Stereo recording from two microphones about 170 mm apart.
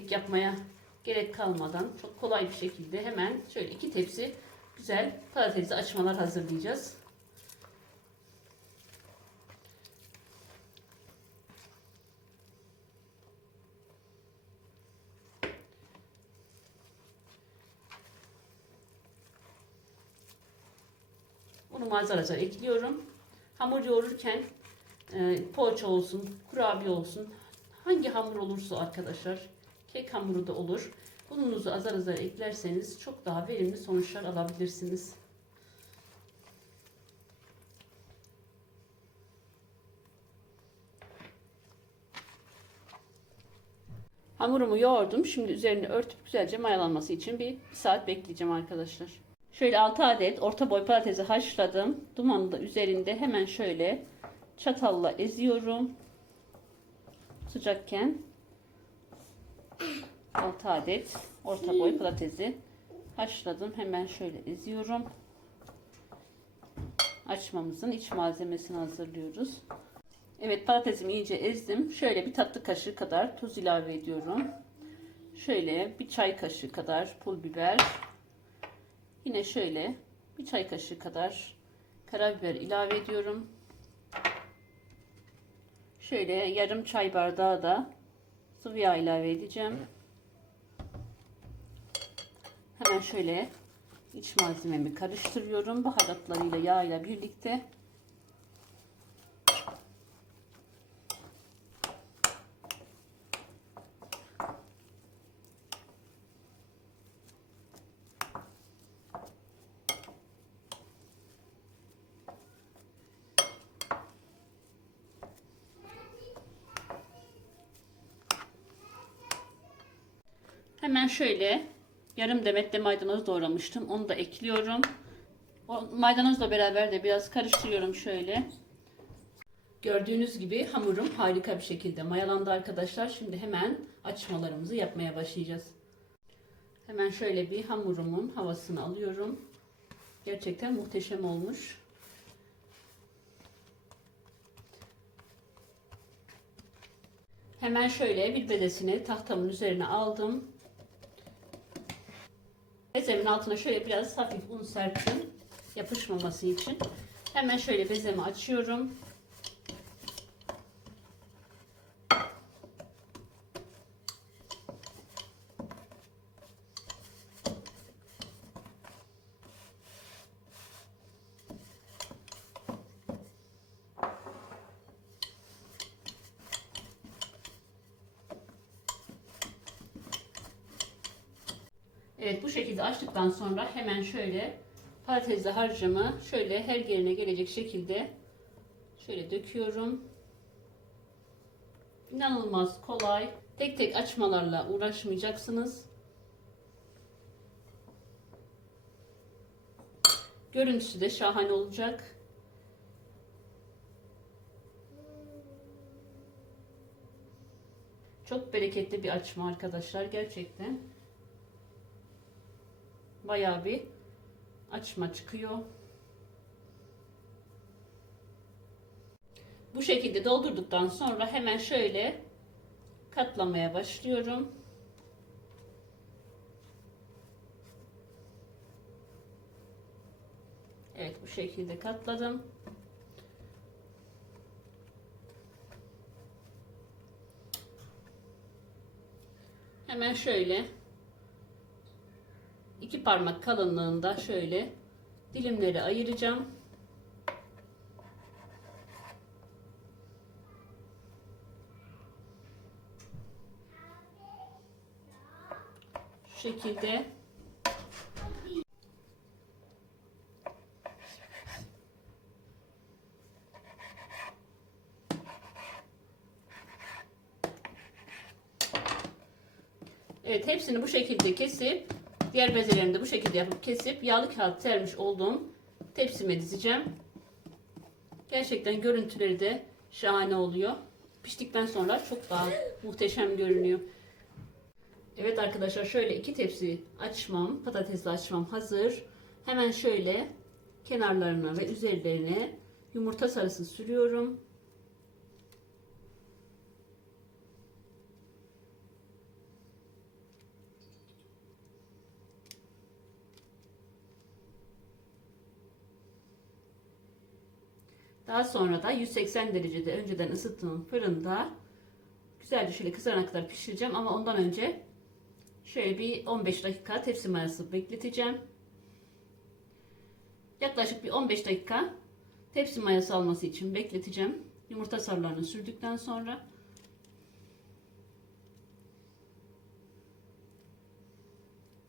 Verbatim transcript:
yapmaya gerek kalmadan çok kolay bir şekilde hemen şöyle iki tepsi güzel patatesli açmalar hazırlayacağız. Bunu azar azar ekliyorum. Hamur yoğururken e, poğaça olsun, kurabiye olsun, hangi hamur olursa arkadaşlar, kek hamuru da olur. Ununuzu azar azar eklerseniz çok daha verimli sonuçlar alabilirsiniz. Hamurumu yoğurdum. Şimdi üzerini örtüp güzelce mayalanması için bir, bir saat bekleyeceğim arkadaşlar. Şöyle altı adet orta boy patatesi haşladım. Dumanı da üzerinde hemen şöyle çatalla eziyorum. Sıcakken altı adet orta boy patatesi haşladım. Hemen şöyle eziyorum. Açmamızın iç malzemesini hazırlıyoruz. Evet, patatesimi iyice ezdim. Şöyle bir tatlı kaşığı kadar tuz ilave ediyorum. Şöyle bir çay kaşığı kadar pul biber. Yine şöyle bir çay kaşığı kadar karabiber ilave ediyorum. Şöyle yarım çay bardağı da sıvı yağ ilave edeceğim. Hemen şöyle iç malzememi karıştırıyorum. Baharatlarıyla yağıyla birlikte. Hemen şöyle yarım demet de maydanoz doğramıştım. Onu da ekliyorum. O maydanozla beraber de biraz karıştırıyorum şöyle. Gördüğünüz gibi hamurum harika bir şekilde mayalandı arkadaşlar. Şimdi hemen açmalarımızı yapmaya başlayacağız. Hemen şöyle bir hamurumun havasını alıyorum. Gerçekten muhteşem olmuş. Hemen şöyle bir bezesini tahtamın üzerine aldım. Bezemin altına şöyle biraz hafif un serptim, yapışmaması için. Hemen şöyle bezemi açıyorum. Evet, bu şekilde açtıktan sonra hemen şöyle patatesli harcımı şöyle her yerine gelecek şekilde şöyle döküyorum. İnanılmaz kolay. Tek tek açmalarla uğraşmayacaksınız. Görüntüsü de şahane olacak. Çok bereketli bir açma arkadaşlar, gerçekten. Bayağı bir açma çıkıyor. Bu şekilde doldurduktan sonra hemen şöyle katlamaya başlıyorum. Evet, bu şekilde katladım. Hemen şöyle iki parmak kalınlığında şöyle dilimleri ayıracağım. Şu şekilde. Evet, hepsini bu şekilde kesip diğer bezelerini de bu şekilde yapıp kesip yağlı kağıt sermiş olduğum tepsime dizeceğim. Gerçekten görüntüleri de şahane oluyor. Piştikten sonra çok daha muhteşem görünüyor. Evet arkadaşlar, şöyle iki tepsi açmam, patatesli açmam hazır. Hemen şöyle kenarlarına ve üzerlerine yumurta sarısı sürüyorum. Daha sonra da yüz seksen derecede önceden ısıttığım fırında güzelce şöyle kızarana kadar pişireceğim. Ama ondan önce şöyle bir on beş dakika tepsi mayası bekleteceğim. Yaklaşık bir on beş dakika tepsi mayası alması için bekleteceğim. Yumurta sarılarını sürdükten sonra.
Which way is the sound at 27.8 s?
20° right (ahead or behind).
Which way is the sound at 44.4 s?
10° right (ahead or behind).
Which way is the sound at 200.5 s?
20° right (ahead or behind).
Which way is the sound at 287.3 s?
20° right (ahead or behind).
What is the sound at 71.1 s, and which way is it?
A woman's voice, 15° right (ahead or behind).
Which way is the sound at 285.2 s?
25° right (ahead or behind).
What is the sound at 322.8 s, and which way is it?
A woman's voice, 10° right (ahead or behind).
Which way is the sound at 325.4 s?
10° right (ahead or behind).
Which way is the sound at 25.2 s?
20° right (ahead or behind).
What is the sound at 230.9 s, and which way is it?
Speech, 20° right (ahead or behind).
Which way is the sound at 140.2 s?
20° right (ahead or behind).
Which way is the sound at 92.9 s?
15° right (ahead or behind).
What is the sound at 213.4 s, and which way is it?
A woman's voice, 20° right (ahead or behind).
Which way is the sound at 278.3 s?
25° right (ahead or behind).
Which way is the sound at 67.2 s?
10° right (ahead or behind).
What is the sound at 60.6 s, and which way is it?
A woman's voice, 10° right (ahead or behind).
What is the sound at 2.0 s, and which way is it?
Speech, 20° right (ahead or behind).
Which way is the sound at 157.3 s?
20° right (ahead or behind).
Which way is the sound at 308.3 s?
15° right (ahead or behind).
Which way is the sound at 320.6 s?
10° right (ahead or behind).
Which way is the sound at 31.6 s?
20° right (ahead or behind).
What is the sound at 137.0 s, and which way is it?
A woman's voice, 20° right (ahead or behind).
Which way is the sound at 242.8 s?
25° right (ahead or behind).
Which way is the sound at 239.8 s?
30° right (ahead or behind).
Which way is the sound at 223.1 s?
30° right (ahead or behind).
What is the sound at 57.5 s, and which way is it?
A woman's voice, 10° right (ahead or behind).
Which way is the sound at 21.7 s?
20° right (ahead or behind).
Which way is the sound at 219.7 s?
30° right (ahead or behind).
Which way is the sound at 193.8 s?
30° right (ahead or behind).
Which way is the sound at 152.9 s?
25° right (ahead or behind).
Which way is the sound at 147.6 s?
25° right (ahead or behind).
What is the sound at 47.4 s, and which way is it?
A woman's voice, 10° right (ahead or behind).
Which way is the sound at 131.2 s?
30° right (ahead or behind).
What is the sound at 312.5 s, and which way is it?
A woman's voice, 15° right (ahead or behind).